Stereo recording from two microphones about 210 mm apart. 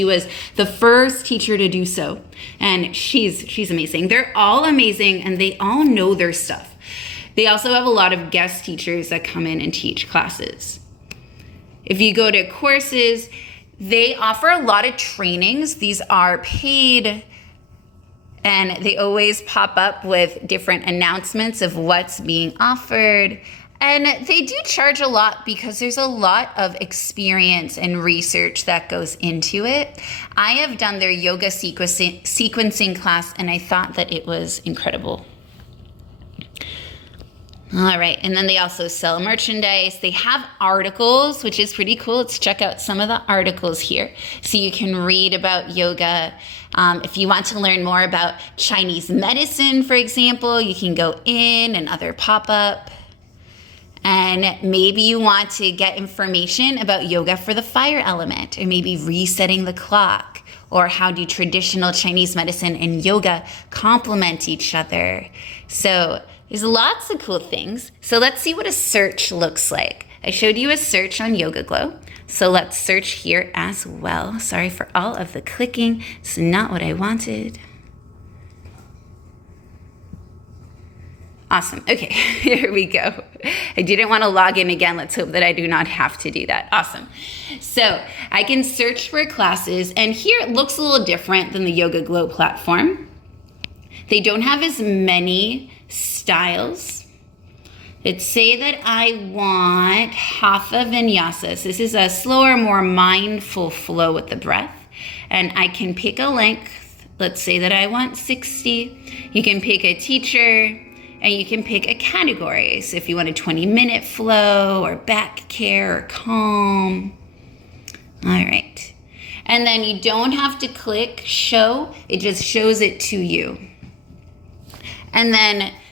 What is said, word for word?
She was the first teacher to do so, and she's she's amazing. They're all amazing, and they all know their stuff. They also have a lot of guest teachers that come in and teach classes. If you go to courses, they offer a lot of trainings. These are paid, and they always pop up with different announcements of what's being offered. And they do charge a lot because there's a lot of experience and research that goes into it. I have done their yoga sequencing, sequencing class, and I thought that it was incredible. All right, and then they also sell merchandise. They have articles, which is pretty cool. Let's check out some of the articles here. So you can read about yoga. Um, if you want to learn more about Chinese medicine, for example, you can go in and other pop-up. And maybe you want to get information about yoga for the fire element, or maybe resetting the clock, or how do traditional Chinese medicine and yoga complement each other. So there's lots of cool things. So let's see what a search looks like. I showed you a search on YogaGlo. So let's search here as well. Sorry for all of the clicking. It's not what I wanted. Awesome. Okay, here we go. I didn't want to log in again. Let's hope that I do not have to do that. Awesome. So I can search for classes, and here it looks a little different than the YogaGlo platform. They don't have as many styles. Let's say that I want hatha vinyasas. This is a slower, more mindful flow with the breath, and I can pick a length. Let's say that I want sixty. You can pick a teacher, and you can pick a category. So if you want a twenty minute flow, or back care, or calm. All right. And then you don't have to click show. It just shows it to you. And then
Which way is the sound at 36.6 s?
15° left (ahead or behind).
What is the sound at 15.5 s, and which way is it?
A woman's voice, 15° left (ahead or behind).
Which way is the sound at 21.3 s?
15° left (ahead or behind).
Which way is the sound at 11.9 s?
Centre (ahead or behind).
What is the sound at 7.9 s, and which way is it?
A woman's voice, centre (ahead or behind).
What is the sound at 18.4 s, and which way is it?
A woman's voice, 15° left (ahead or behind).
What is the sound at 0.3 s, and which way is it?
A woman's voice, centre (ahead or behind).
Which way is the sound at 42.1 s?
15° left (ahead or behind).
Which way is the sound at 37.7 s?
15° left (ahead or behind).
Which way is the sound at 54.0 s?
20° left (ahead or behind).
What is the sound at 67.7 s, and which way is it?
A woman's voice, 5° right (ahead or behind).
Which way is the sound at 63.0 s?
20° left (ahead or behind).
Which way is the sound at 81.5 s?
5° left (ahead or behind).